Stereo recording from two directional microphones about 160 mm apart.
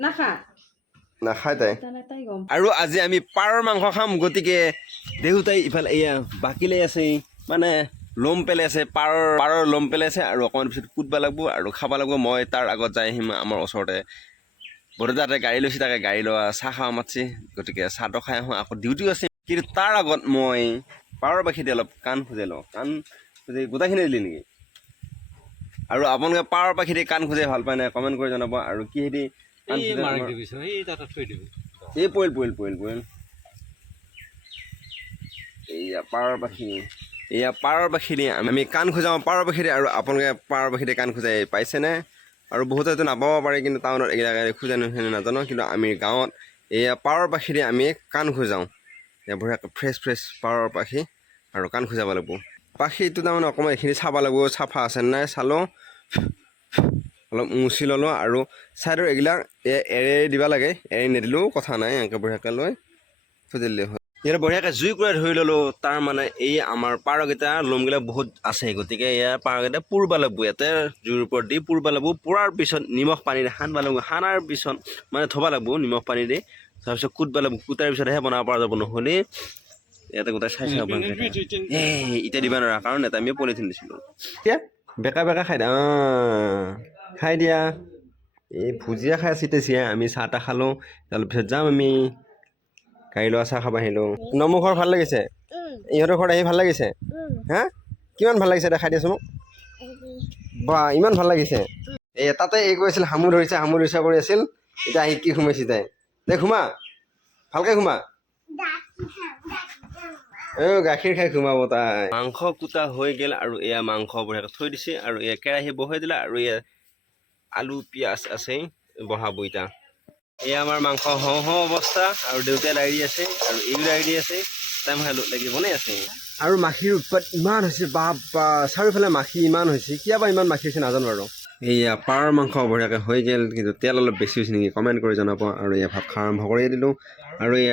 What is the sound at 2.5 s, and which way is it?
A man's voice, centre (ahead or behind).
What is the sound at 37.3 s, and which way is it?
A man's voice, 15° left (ahead or behind).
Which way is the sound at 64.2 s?
10° right (ahead or behind).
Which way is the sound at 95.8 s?
Centre (ahead or behind).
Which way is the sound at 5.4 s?
45° left (ahead or behind).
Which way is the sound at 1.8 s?
45° left (ahead or behind).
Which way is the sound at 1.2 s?
10° right (ahead or behind).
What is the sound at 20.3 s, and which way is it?
Speech, 10° right (ahead or behind).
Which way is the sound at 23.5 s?
Centre (ahead or behind).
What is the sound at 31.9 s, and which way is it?
A man's voice, 5° right (ahead or behind).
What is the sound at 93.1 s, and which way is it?
Speech, 5° right (ahead or behind).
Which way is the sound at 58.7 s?
15° left (ahead or behind).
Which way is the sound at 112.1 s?
5° left (ahead or behind).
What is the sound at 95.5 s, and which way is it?
Hoot, 10° right (ahead or behind).